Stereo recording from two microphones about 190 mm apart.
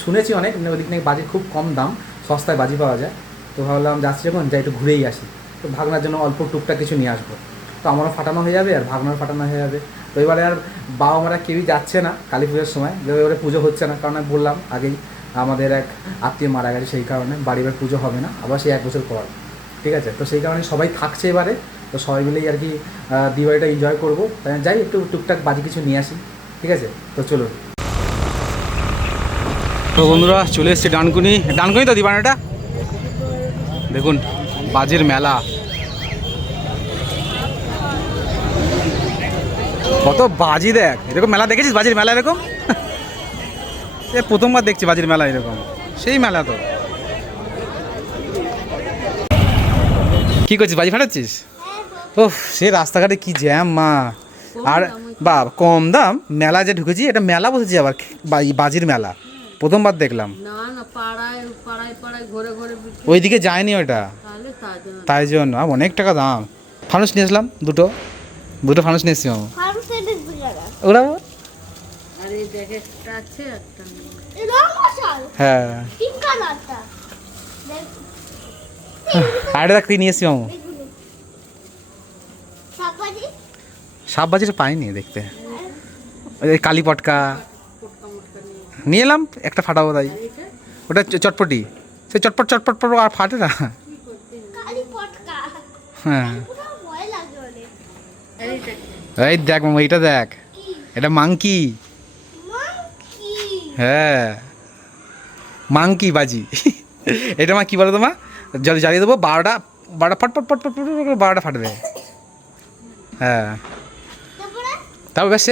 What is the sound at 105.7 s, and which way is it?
Speech, 10° left (ahead or behind).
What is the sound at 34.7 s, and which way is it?
Speech, 5° left (ahead or behind).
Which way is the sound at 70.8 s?
Centre (ahead or behind).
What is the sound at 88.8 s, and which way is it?
Speech, 10° left (ahead or behind).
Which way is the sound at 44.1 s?
15° left (ahead or behind).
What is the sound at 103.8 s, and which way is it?
Speech, 10° left (ahead or behind).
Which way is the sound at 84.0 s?
10° left (ahead or behind).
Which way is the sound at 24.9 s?
20° left (ahead or behind).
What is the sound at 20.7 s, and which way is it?
Speech, 15° left (ahead or behind).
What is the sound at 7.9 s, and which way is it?
Speech, 15° left (ahead or behind).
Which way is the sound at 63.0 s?
5° left (ahead or behind).